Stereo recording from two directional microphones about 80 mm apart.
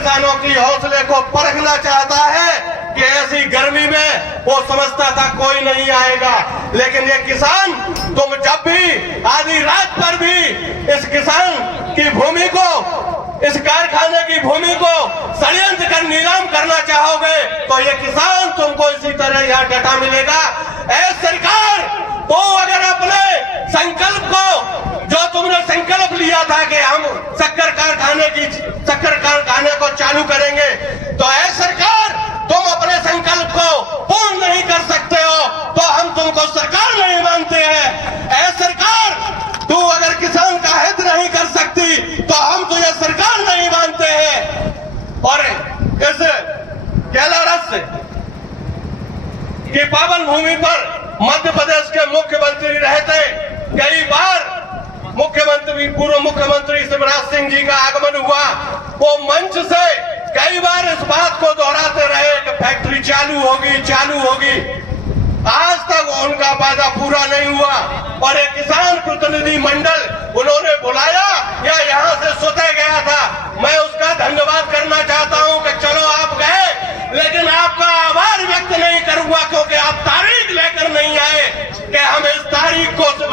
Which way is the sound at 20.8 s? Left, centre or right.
Right.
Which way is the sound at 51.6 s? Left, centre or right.
Right.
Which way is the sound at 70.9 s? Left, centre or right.
Right.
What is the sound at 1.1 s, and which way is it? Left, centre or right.
A man's voice, right.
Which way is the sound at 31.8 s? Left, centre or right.
Centre.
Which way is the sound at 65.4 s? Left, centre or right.
Right.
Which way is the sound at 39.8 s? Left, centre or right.
Right.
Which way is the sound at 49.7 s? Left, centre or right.
Right.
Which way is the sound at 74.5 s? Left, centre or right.
Right.